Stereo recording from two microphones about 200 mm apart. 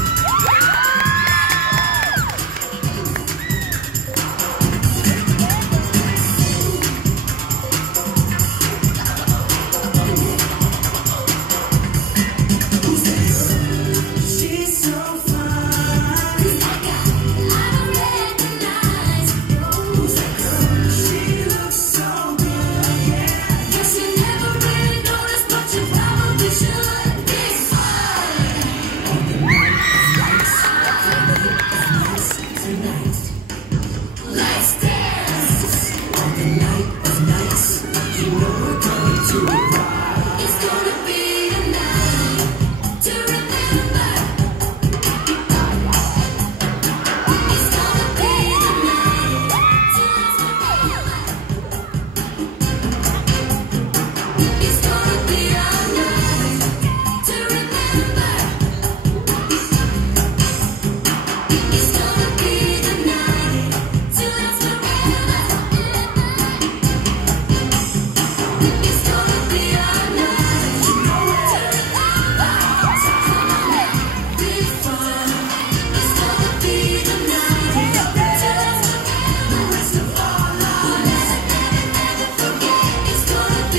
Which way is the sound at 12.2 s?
45° right (ahead or behind).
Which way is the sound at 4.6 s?
45° right (ahead or behind).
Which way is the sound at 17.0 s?
50° right (ahead or behind).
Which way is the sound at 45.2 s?
50° right (ahead or behind).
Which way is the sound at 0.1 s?
45° right (ahead or behind).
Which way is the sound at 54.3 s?
50° right (ahead or behind).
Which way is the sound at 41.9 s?
50° right (ahead or behind).